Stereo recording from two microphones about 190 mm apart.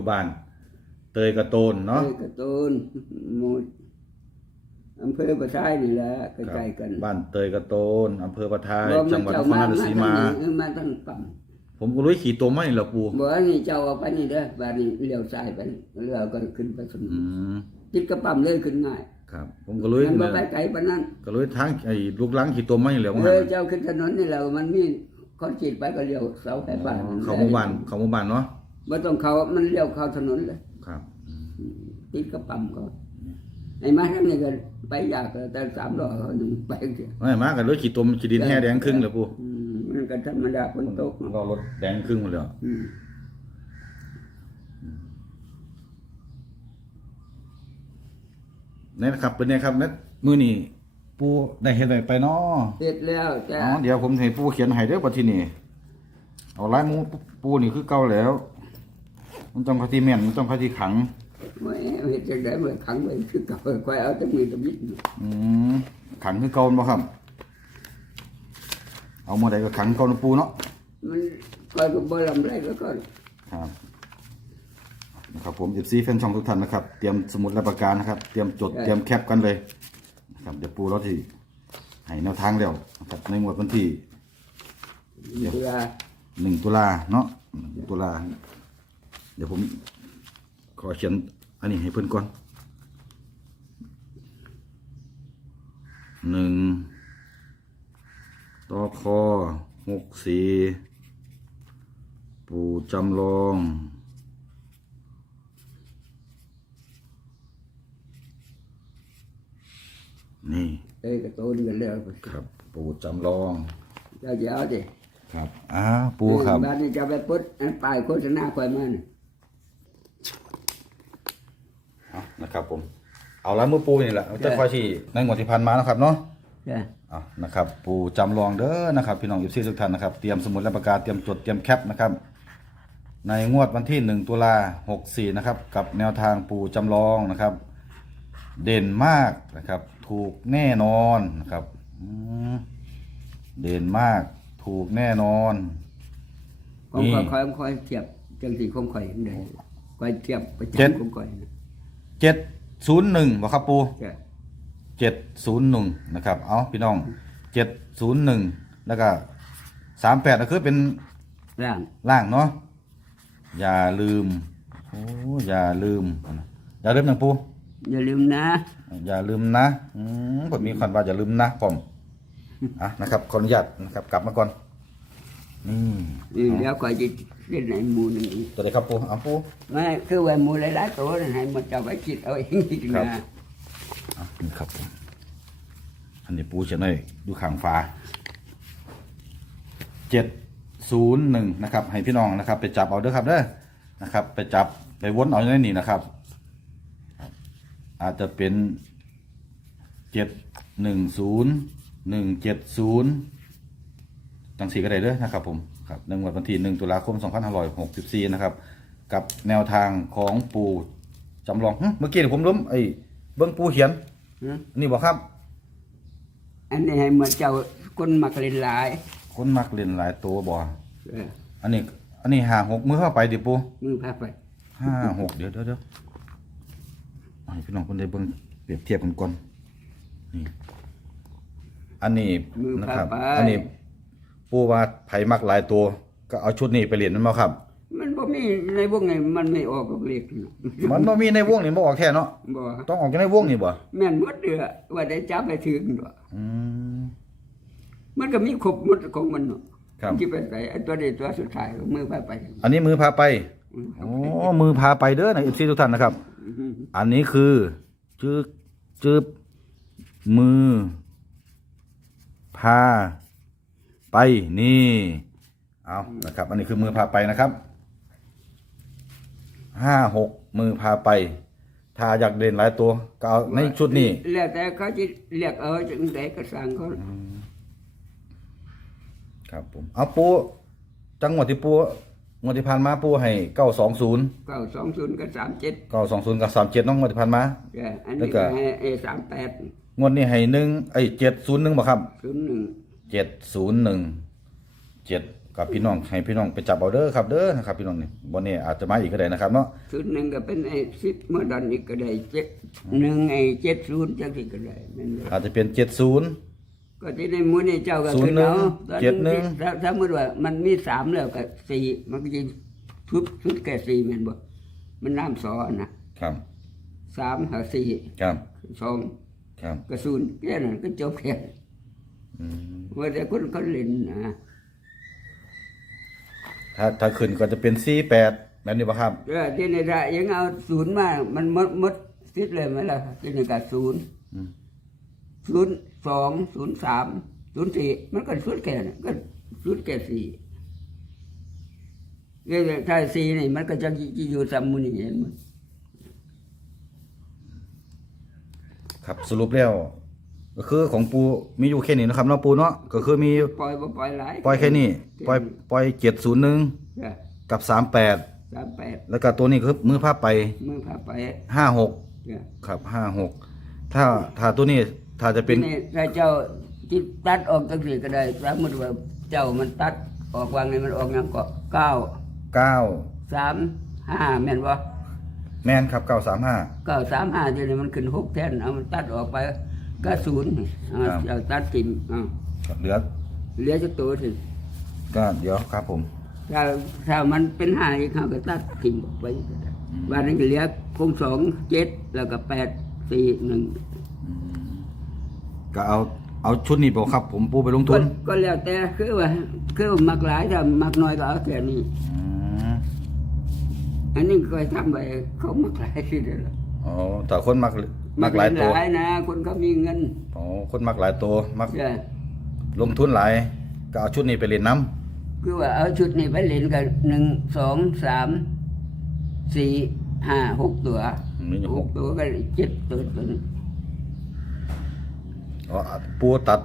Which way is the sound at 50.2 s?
30° right (ahead or behind).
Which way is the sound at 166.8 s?
10° left (ahead or behind).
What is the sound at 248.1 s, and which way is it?
A man's voice, 5° left (ahead or behind).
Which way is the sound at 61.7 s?
25° left (ahead or behind).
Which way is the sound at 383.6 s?
10° left (ahead or behind).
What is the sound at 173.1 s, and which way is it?
Speech, 25° left (ahead or behind).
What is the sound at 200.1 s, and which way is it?
Speech, 5° left (ahead or behind).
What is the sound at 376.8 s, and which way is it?
Speech, 5° right (ahead or behind).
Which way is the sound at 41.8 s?
5° right (ahead or behind).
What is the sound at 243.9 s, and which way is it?
A man's voice, 5° left (ahead or behind).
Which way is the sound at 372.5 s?
10° left (ahead or behind).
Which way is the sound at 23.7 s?
20° left (ahead or behind).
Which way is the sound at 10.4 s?
20° left (ahead or behind).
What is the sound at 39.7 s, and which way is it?
Speech, 20° left (ahead or behind).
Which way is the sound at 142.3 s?
5° left (ahead or behind).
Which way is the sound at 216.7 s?
15° left (ahead or behind).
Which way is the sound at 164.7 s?
10° right (ahead or behind).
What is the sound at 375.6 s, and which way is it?
Speech, 10° left (ahead or behind).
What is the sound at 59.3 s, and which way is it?
Zipper, centre (ahead or behind).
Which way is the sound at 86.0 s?
20° right (ahead or behind).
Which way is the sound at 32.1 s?
25° left (ahead or behind).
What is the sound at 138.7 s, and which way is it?
Speech, 5° left (ahead or behind).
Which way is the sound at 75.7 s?
15° right (ahead or behind).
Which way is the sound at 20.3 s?
25° left (ahead or behind).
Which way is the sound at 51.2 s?
60° right (ahead or behind).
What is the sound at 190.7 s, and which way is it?
Speech, 5° left (ahead or behind).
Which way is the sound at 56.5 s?
5° right (ahead or behind).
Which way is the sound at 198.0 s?
5° left (ahead or behind).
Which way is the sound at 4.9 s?
25° left (ahead or behind).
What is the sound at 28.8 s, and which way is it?
A man's voice, 25° left (ahead or behind).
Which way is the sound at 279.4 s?
5° left (ahead or behind).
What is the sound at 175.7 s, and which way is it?
Speech, 10° left (ahead or behind).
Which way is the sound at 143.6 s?
5° left (ahead or behind).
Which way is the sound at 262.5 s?
10° left (ahead or behind).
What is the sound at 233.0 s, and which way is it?
A man's voice, 5° left (ahead or behind).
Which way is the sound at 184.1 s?
10° right (ahead or behind).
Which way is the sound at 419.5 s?
5° left (ahead or behind).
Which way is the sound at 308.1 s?
5° left (ahead or behind).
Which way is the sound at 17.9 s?
25° left (ahead or behind).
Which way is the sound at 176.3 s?
Centre (ahead or behind).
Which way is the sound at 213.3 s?
10° left (ahead or behind).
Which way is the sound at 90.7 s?
5° right (ahead or behind).